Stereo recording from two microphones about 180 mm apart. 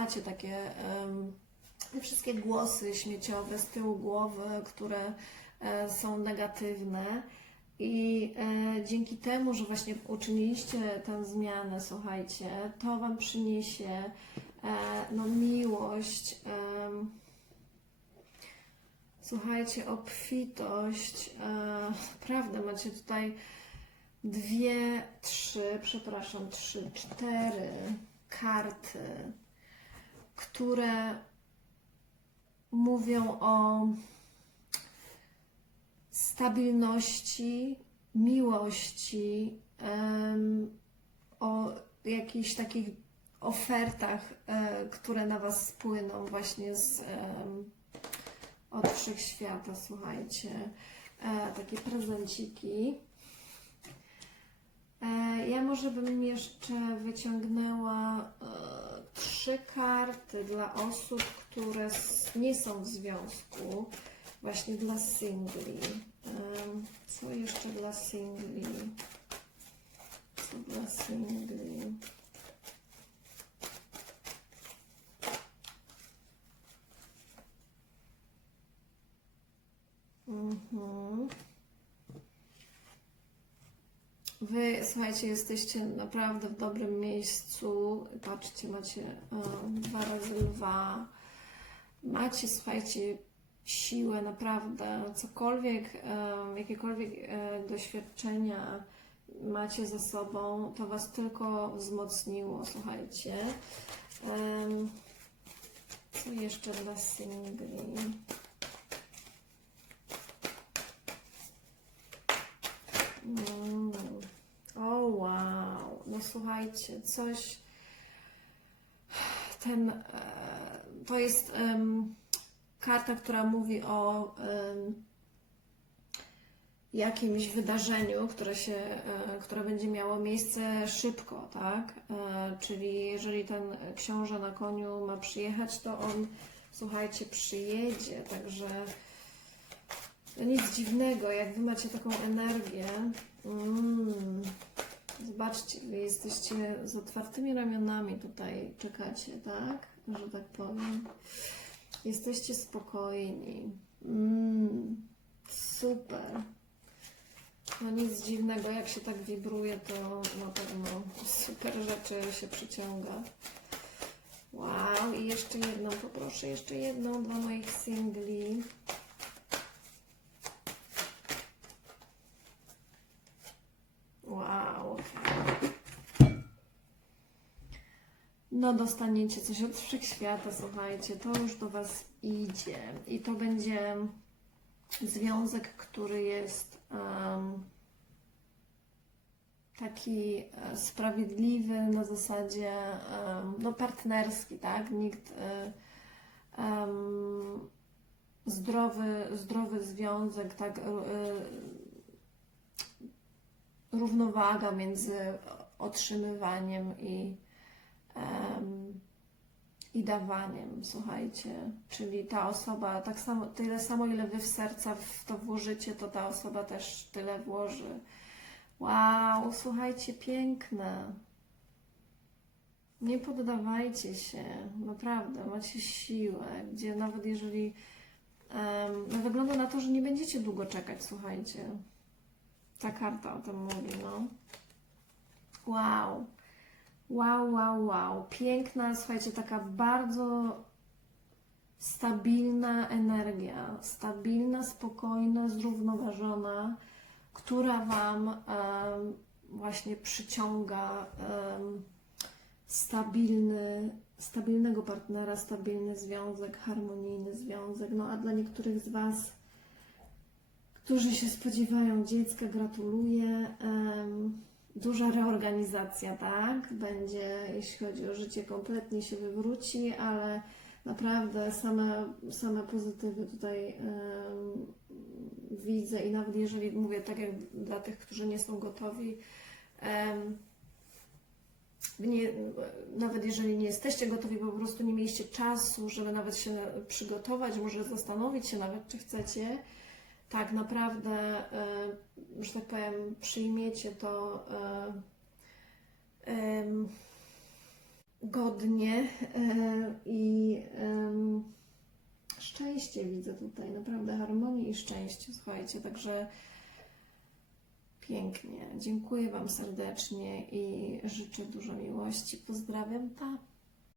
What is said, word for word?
Macie takie um, te wszystkie głosy śmieciowe z tyłu głowy, które e, są negatywne i e, dzięki temu, że właśnie uczyniliście tę zmianę, słuchajcie, to Wam przyniesie e, no, miłość, e, słuchajcie, obfitość, e, prawda, macie tutaj dwie, trzy, przepraszam, trzy, cztery karty, które mówią o stabilności, miłości, um, o jakichś takich ofertach, e, które na Was spłyną właśnie z, e, od Wszechświata, słuchajcie, e, takie prezenciki. E, ja może bym jeszcze wyciągnęła e, trzy karty dla osób, które nie są w związku, właśnie dla singli. Co jeszcze dla singli? Co dla singli? Mhm. Wy, słuchajcie, jesteście naprawdę w dobrym miejscu. Patrzcie, macie um, dwa razy lwa. Macie, słuchajcie, siłę naprawdę. Cokolwiek, um, jakiekolwiek um, doświadczenia macie ze sobą, to Was tylko wzmocniło, słuchajcie. Um, co jeszcze dla singli? Mm. O wow, no słuchajcie, coś, ten, e, to jest um, karta, która mówi o um, jakimś wydarzeniu, które się, e, które będzie miało miejsce szybko, tak, e, czyli jeżeli ten książę na koniu ma przyjechać, to on, słuchajcie, przyjedzie, także to nic dziwnego, jak Wy macie taką energię. Mm. Zobaczcie, Wy jesteście z otwartymi ramionami tutaj, czekacie, tak? Że tak powiem. Jesteście spokojni. Mm. Super. No nic dziwnego, jak się tak wibruje, to na pewno super rzeczy się przyciąga. Wow, i jeszcze jedną poproszę, jeszcze jedną dla moich singli. Wow. No dostaniecie coś od wszechświata, słuchajcie, to już do Was idzie i to będzie związek, który jest um, taki sprawiedliwy na zasadzie um, no partnerski, tak? Nikt um, zdrowy, zdrowy związek, tak? Równowaga między otrzymywaniem i Um, i dawaniem, słuchajcie, czyli ta osoba, tak samo, tyle samo ile Wy w serca w to włożycie, to ta osoba też tyle włoży. Wow, słuchajcie, piękne. Nie poddawajcie się, naprawdę, macie siłę, gdzie nawet jeżeli, um, no wygląda na to, że nie będziecie długo czekać, słuchajcie. Ta karta o tym mówi, no. Wow. Wow, wow, wow. Piękna, słuchajcie, taka bardzo stabilna energia, stabilna, spokojna, zrównoważona, która Wam um, właśnie przyciąga um, stabilny, stabilnego partnera, stabilny związek, harmonijny związek. No a dla niektórych z Was, którzy się spodziewają dziecka, gratuluję. Um, Duża reorganizacja, tak? Będzie, jeśli chodzi o życie, kompletnie się wywróci, ale naprawdę same, same pozytywy tutaj yy, widzę i nawet jeżeli mówię tak jak dla tych, którzy nie są gotowi, yy, nie, nawet jeżeli nie jesteście gotowi, bo po prostu nie mieliście czasu, żeby nawet się przygotować, może zastanowić się nawet, czy chcecie, tak naprawdę, że tak powiem, przyjmiecie to godnie i szczęście widzę tutaj, naprawdę harmonię i szczęście, słuchajcie, także pięknie. Dziękuję Wam serdecznie i życzę dużo miłości. Pozdrawiam, pa!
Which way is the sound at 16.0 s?
40° right (ahead or behind).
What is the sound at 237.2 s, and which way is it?
A woman's voice, 25° right (ahead or behind).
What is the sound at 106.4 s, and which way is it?
Speech, 40° right (ahead or behind).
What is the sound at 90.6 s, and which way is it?
Speech, 30° right (ahead or behind).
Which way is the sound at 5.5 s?
45° right (ahead or behind).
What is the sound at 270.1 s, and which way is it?
Speech, 20° right (ahead or behind).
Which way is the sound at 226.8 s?
40° right (ahead or behind).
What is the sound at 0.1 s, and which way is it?
A woman's voice, 40° right (ahead or behind).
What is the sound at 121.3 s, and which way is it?
A woman's voice, 40° right (ahead or behind).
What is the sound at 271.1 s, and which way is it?
Speech, 35° right (ahead or behind).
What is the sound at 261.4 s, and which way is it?
A woman's voice, 35° right (ahead or behind).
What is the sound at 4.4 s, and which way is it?
A woman's voice, 40° right (ahead or behind).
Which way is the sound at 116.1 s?
40° right (ahead or behind).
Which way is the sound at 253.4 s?
30° right (ahead or behind).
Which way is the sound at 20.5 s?
45° right (ahead or behind).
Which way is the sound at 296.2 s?
50° right (ahead or behind).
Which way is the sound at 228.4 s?
35° right (ahead or behind).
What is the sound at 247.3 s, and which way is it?
A woman's voice, 35° right (ahead or behind).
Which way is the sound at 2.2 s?
45° right (ahead or behind).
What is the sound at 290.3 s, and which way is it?
Speech, 40° right (ahead or behind).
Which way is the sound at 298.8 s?
45° right (ahead or behind).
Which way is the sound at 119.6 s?
35° right (ahead or behind).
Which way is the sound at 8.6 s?
40° right (ahead or behind).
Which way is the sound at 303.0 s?
40° right (ahead or behind).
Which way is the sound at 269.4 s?
35° right (ahead or behind).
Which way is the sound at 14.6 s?
30° right (ahead or behind).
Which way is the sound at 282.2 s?
45° right (ahead or behind).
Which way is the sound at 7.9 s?
45° right (ahead or behind).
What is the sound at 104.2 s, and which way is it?
Speech, 35° right (ahead or behind).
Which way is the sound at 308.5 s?
35° right (ahead or behind).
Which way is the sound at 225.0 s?
35° right (ahead or behind).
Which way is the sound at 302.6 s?
30° right (ahead or behind).